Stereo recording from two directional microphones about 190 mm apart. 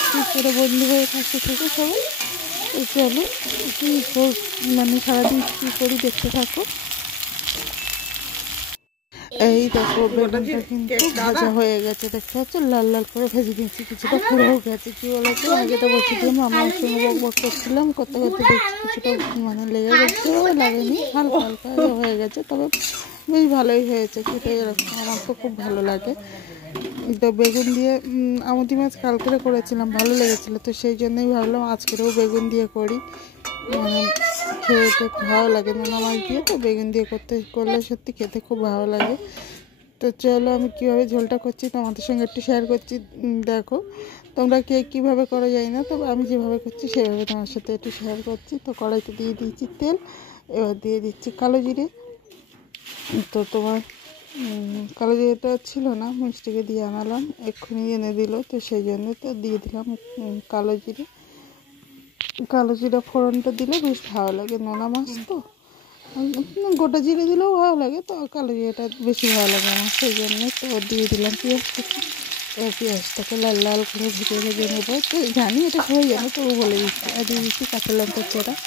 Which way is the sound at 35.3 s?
55° left (ahead or behind).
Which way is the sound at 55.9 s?
25° left (ahead or behind).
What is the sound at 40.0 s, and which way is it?
Speech, 55° left (ahead or behind).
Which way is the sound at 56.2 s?
50° left (ahead or behind).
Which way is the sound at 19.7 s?
55° left (ahead or behind).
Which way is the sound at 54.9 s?
50° left (ahead or behind).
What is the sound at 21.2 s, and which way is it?
Speech, 55° left (ahead or behind).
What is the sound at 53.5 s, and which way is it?
Speech, 35° left (ahead or behind).